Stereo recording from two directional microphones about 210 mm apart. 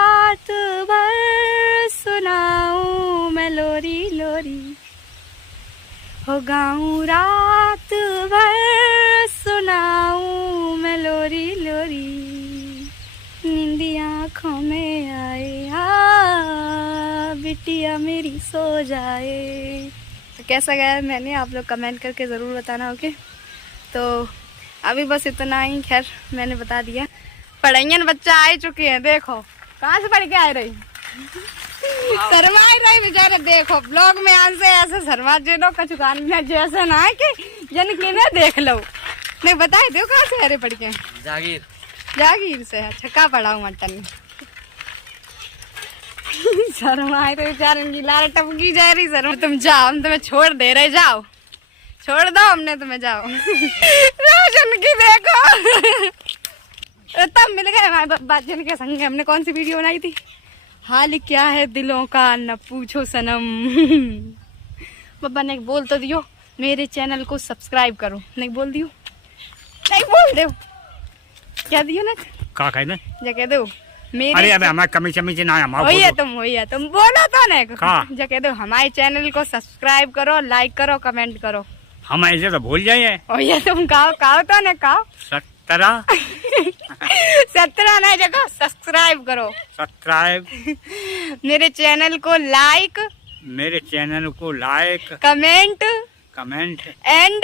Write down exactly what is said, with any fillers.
रात भर सुनाऊं मैं लोरी लोरी हो गाऊं रात भर सुनाऊं मैं लोरी लोरी नींदी आँखों में आए हाँ बिटिया मेरी सो जाए। तो कैसा गया मैंने आप लोग कमेंट करके ज़रूर बताना। ओके तो अभी बस इतना ही, खैर मैंने बता दिया। पढ़ाइयन बच्चा आ चुके हैं, देखो कहाँ से पढ़ के आ रही शर्मा रही बेचारे। देखो ब्लॉग में आन से ऐसे शर्मा जे लो कचुकान में जैसे ना है कि जन के ना देख लो। नहीं बताए दो कहाँ से अरे पढ़ के? जागीर जागीर से। अच्छा कहाँ पढ़ा हूँ मटन में शर्मा रही बेचारे की लार टपकी जा रही। शर्मा तुम जाओ, हम तुम्हें छोड़ दे रहे, जाओ छोड़ दो हमने तुम्हें, जाओ रोशन की देखो तब मिल गए हमारे बाजन के संग। हमने कौन सी वीडियो बनाई थी? हाल क्या है दिलों का न पूछो सनम। बब्बा ने बोल तो दियो मेरे चैनल को सब्सक्राइब करो। नहीं बोल दियो? नहीं बोल दो क्या दियो ना का कहना जगह दो मेरे। अरे अबे हमारे कमी चमी ना हम होइए तुम होइए तुम बोलो तो ना जगह दो हमारे चैनल को सब्सक्राइब करो, लाइक करो, कमेंट करो। हम ऐसे तो भूल जाइए। होइए तुम कहो कहो तो ना कहो सत्रह सत्रह ना जगह सब्सक्राइब करो। सब्सक्राइब मेरे चैनल को लाइक मेरे चैनल को लाइक कमेंट कमेंट एंड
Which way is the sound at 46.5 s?
30° left (ahead or behind).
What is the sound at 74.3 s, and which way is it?
A man's voice, 10° right (ahead or behind).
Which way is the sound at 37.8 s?
30° left (ahead or behind).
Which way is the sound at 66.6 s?
Centre (ahead or behind).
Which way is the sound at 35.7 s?
30° left (ahead or behind).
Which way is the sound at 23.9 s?
35° left (ahead or behind).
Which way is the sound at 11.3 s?
25° left (ahead or behind).